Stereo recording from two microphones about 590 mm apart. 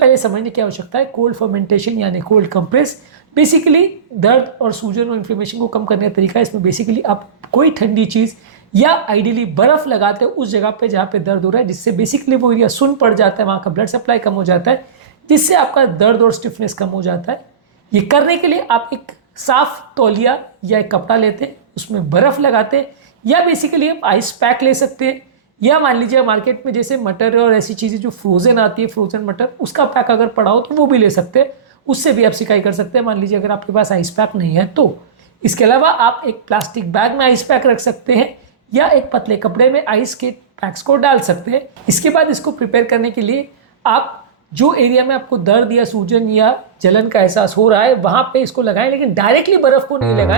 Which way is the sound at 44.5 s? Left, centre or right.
Right.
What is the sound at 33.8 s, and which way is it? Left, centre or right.
Speech, right.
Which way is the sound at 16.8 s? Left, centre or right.
Right.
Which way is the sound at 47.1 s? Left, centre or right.
Right.